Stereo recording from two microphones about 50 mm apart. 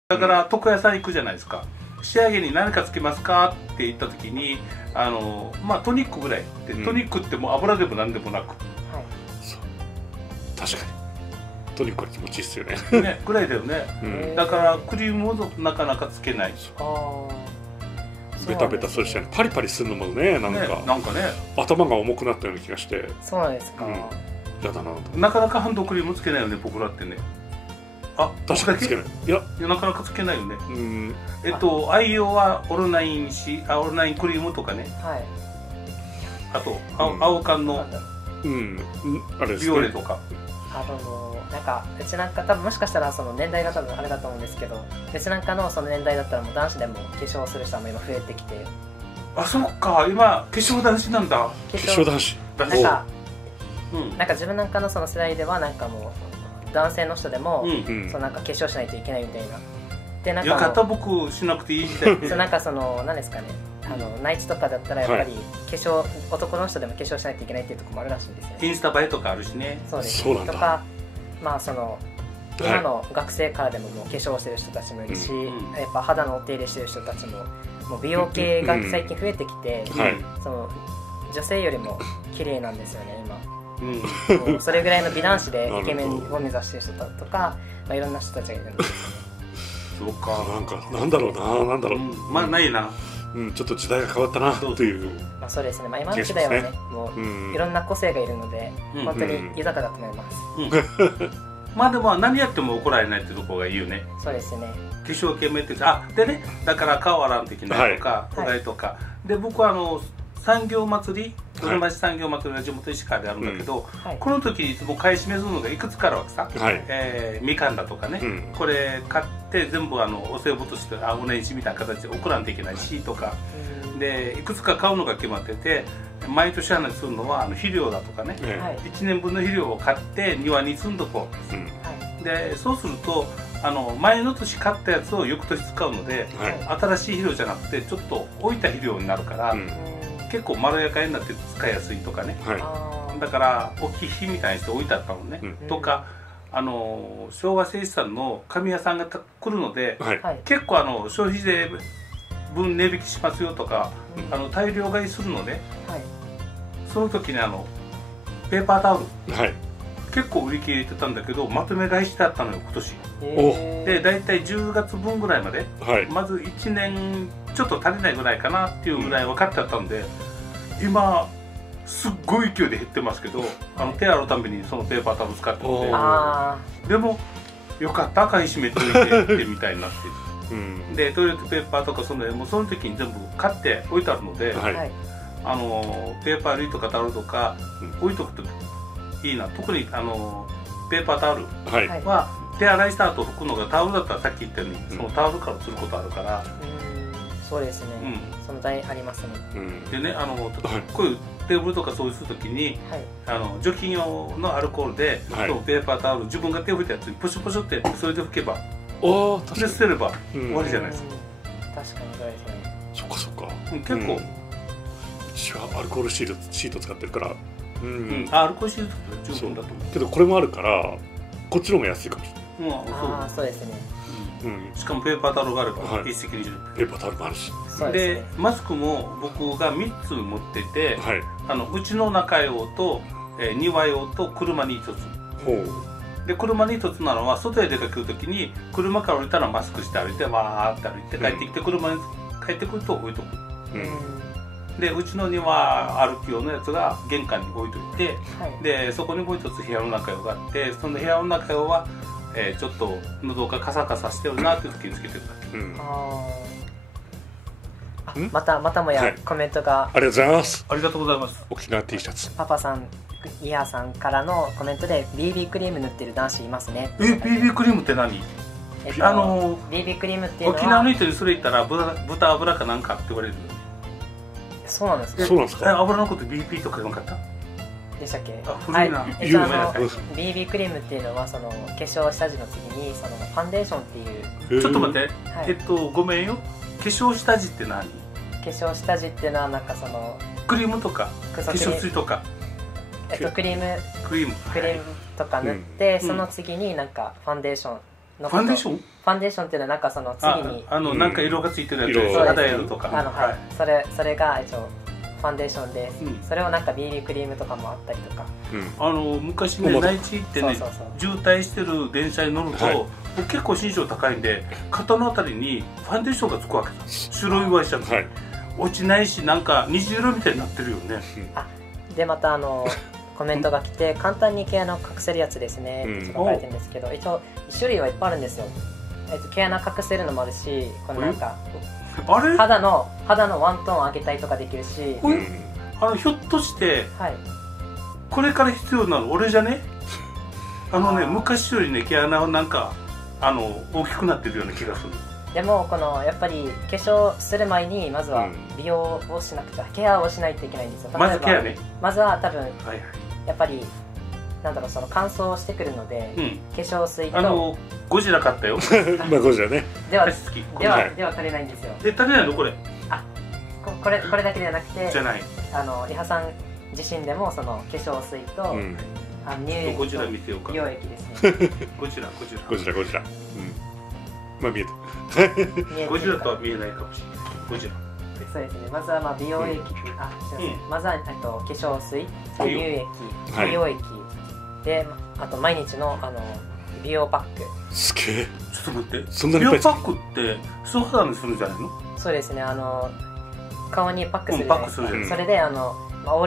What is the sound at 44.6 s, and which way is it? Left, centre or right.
Speech, left.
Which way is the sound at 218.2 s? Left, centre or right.
Left.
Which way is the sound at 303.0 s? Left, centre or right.
Left.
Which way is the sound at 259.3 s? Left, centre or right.
Left.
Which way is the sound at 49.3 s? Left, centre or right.
Left.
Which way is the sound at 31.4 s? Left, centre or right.
Left.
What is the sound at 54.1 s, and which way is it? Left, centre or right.
Speech, left.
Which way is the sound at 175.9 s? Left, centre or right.
Left.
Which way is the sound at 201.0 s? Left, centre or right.
Left.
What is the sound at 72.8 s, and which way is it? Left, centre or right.
Speech, left.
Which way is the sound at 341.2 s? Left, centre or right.
Left.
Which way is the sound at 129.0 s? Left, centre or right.
Left.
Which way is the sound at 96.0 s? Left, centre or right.
Centre.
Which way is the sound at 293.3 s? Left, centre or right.
Left.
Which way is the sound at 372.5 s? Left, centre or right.
Centre.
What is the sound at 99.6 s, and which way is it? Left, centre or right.
Speech, left.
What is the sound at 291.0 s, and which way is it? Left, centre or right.
A woman's voice, left.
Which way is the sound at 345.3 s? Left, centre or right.
Left.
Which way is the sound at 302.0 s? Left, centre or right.
Left.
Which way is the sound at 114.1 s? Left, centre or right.
Left.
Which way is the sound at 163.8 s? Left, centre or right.
Left.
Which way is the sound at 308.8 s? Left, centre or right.
Left.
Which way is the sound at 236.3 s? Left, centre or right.
Left.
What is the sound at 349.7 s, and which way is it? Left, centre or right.
Speech, left.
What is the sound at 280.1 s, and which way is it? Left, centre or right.
A woman's voice, left.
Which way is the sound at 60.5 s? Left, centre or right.
Left.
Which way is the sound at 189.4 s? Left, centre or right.
Left.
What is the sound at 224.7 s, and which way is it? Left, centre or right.
Speech, left.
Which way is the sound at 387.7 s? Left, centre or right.
Centre.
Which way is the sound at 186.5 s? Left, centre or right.
Left.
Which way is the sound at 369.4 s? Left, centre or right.
Left.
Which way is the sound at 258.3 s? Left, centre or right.
Left.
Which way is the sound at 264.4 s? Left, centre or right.
Left.